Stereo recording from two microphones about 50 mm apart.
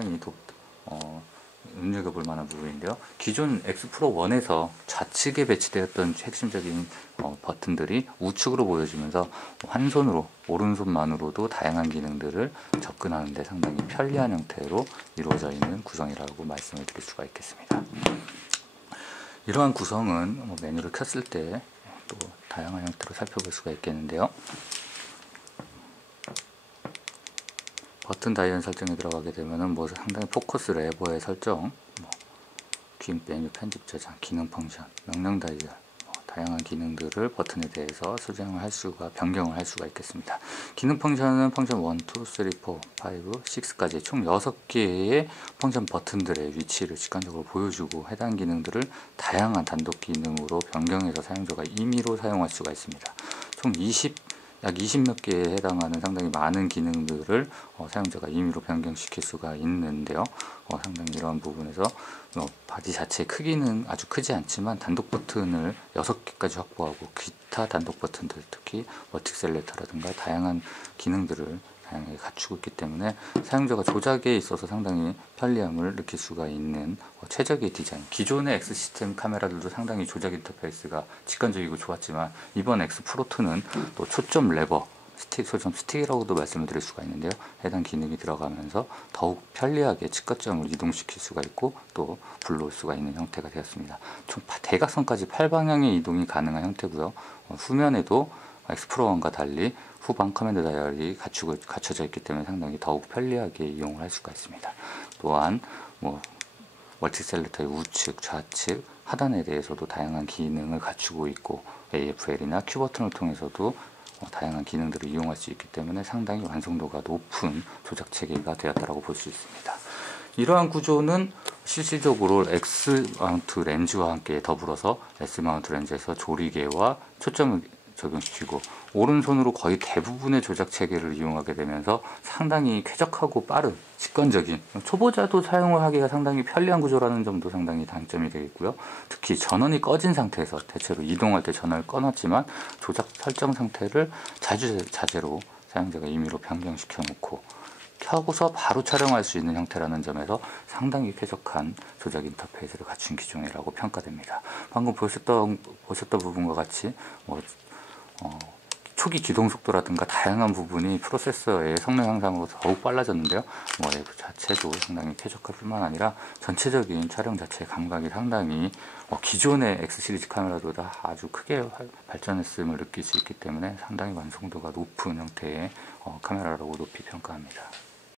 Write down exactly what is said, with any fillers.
어, 눈여겨볼 만한 부분인데요. 기존 X 프로 일에서 좌측에 배치되었던 핵심적인 어, 버튼들이 우측으로 보여지면서 한 손으로, 오른손만으로도 다양한 기능들을 접근하는 데 상당히 편리한 형태로 이루어져 있는 구성이라고 말씀을 드릴 수가 있겠습니다. 이러한 구성은 뭐 메뉴를 켰을 때 또 다양한 형태로 살펴볼 수가 있겠는데요. 버튼 다이언 설정에 들어가게 되면은 뭐 상당히 포커스 레버의 설정, 뭐 긴 메뉴 편집 저장, 기능 펑션, 명령 다이얼, 뭐 다양한 기능들을 버튼에 대해서 수정을 할 수가, 변경을 할 수가 있겠습니다. 기능 펑션은 펑션 일, 이, 삼, 사, 오, 육까지 총 여섯 개의 펑션 버튼들의 위치를 직관적으로 보여주고 해당 기능들을 다양한 단독 기능으로 변경해서 사용자가 임의로 사용할 수가 있습니다. 총 이십 약 이십 몇 개에 해당하는 상당히 많은 기능들을 어, 사용자가 임의로 변경시킬 수가 있는데요. 어, 상당히 이러한 부분에서 어, 바디 자체의 크기는 아주 크지 않지만 단독 버튼을 여섯 개까지 확보하고 기타 단독 버튼들, 특히 멀티 셀렉터라든가 다양한 기능들을 다양하게 갖추고 있기 때문에 사용자가 조작에 있어서 상당히 편리함을 느낄 수가 있는 어, 최적의 디자인. 기존의 X 시스템 카메라들도 상당히 조작 인터페이스가 직관적이고 좋았지만 이번 X 프로 이는 또 초점 레버, 스틱, 초점 스틱이라고도 말씀을 드릴 수가 있는데요. 해당 기능이 들어가면서 더욱 편리하게 측거점을 이동시킬 수가 있고 또 불러올 수가 있는 형태가 되었습니다. 총 대각선까지 팔 방향의 이동이 가능한 형태고요. 어, 후면에도 X 프로 일과 달리 후방 커맨드 다이얼이 갖추고, 갖춰져 있기 때문에 상당히 더욱 편리하게 이용을 할 수가 있습니다. 또한 뭐 멀티 셀렉터의 우측, 좌측, 하단에 대해서도 다양한 기능을 갖추고 있고 에이에프엘이나 Q 버튼을 통해서도 어, 다양한 기능들을 이용할 수 있기 때문에 상당히 완성도가 높은 조작 체계가 되었다고 볼 수 있습니다. 이러한 구조는 실질적으로 X 마운트 렌즈와 함께 더불어서 S 마운트 렌즈에서 조리개와 초점을 적용시키고 오른손으로 거의 대부분의 조작 체계를 이용하게 되면서 상당히 쾌적하고 빠른, 직관적인, 초보자도 사용을 하기가 상당히 편리한 구조라는 점도 상당히 단점이 되겠고요. 특히 전원이 꺼진 상태에서 대체로 이동할 때 전원을 꺼놨지만 조작 설정 상태를 자주자재로 사용자가 임의로 변경시켜 놓고 켜고서 바로 촬영할 수 있는 형태라는 점에서 상당히 쾌적한 조작 인터페이스를 갖춘 기종이라고 평가됩니다. 방금 보셨던, 보셨던 부분과 같이 뭐 어, 초기 기동 속도라든가 다양한 부분이 프로세서의 성능 향상으로 더욱 빨라졌는데요. 뭐 앱 자체도 상당히 쾌적할 뿐만 아니라 전체적인 촬영 자체의 감각이 상당히 어, 기존의 X 시리즈 카메라보다 아주 크게 발전했음을 느낄 수 있기 때문에 상당히 완성도가 높은 형태의 어, 카메라라고 높이 평가합니다.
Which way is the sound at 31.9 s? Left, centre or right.
Centre.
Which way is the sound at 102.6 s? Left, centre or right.
Right.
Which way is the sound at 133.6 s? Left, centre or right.
Right.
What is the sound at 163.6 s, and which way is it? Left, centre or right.
Speech, centre.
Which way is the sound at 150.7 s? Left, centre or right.
Right.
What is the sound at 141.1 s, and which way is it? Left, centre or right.
Speech, right.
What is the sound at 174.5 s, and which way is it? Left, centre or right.
Speech, right.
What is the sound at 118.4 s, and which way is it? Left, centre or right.
Speech, right.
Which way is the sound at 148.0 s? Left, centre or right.
Centre.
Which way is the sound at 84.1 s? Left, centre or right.
Centre.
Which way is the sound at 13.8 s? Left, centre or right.
Centre.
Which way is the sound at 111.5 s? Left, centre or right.
Right.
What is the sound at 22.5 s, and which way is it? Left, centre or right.
Speech, right.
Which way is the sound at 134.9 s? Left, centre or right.
Right.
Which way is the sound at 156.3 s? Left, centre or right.
Right.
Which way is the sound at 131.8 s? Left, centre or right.
Right.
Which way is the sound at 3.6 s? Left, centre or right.
Right.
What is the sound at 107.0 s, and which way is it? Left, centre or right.
Speech, centre.